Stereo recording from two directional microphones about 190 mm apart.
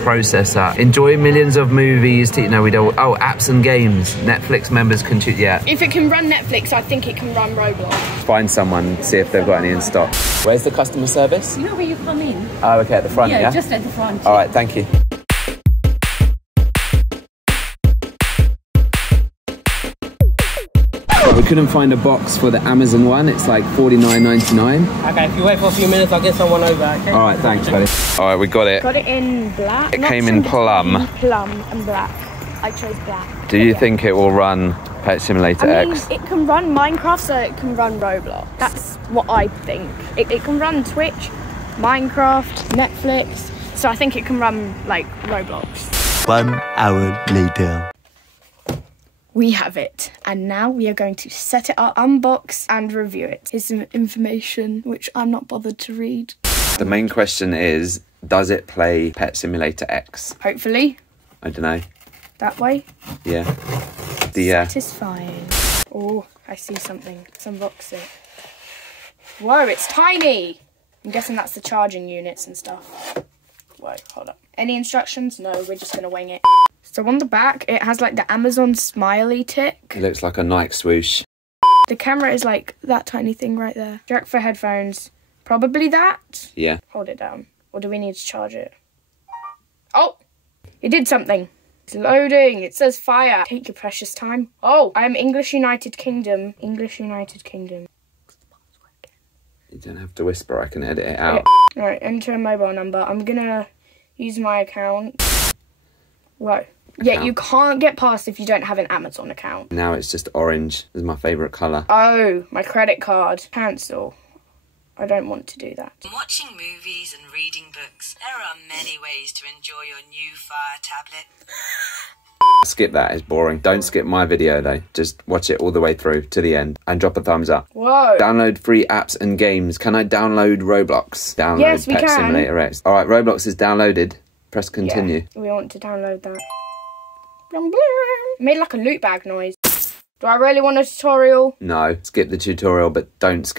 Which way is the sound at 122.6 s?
20° left (ahead or behind).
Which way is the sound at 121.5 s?
65° right (ahead or behind).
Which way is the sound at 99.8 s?
25° left (ahead or behind).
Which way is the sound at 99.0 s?
60° right (ahead or behind).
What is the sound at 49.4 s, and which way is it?
A woman's voice, 60° right (ahead or behind).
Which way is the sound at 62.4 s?
55° right (ahead or behind).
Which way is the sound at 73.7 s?
60° right (ahead or behind).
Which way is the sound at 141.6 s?
20° left (ahead or behind).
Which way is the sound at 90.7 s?
60° right (ahead or behind).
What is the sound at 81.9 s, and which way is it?
A woman's voice, 60° right (ahead or behind).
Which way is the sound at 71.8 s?
60° right (ahead or behind).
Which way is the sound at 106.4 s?
55° right (ahead or behind).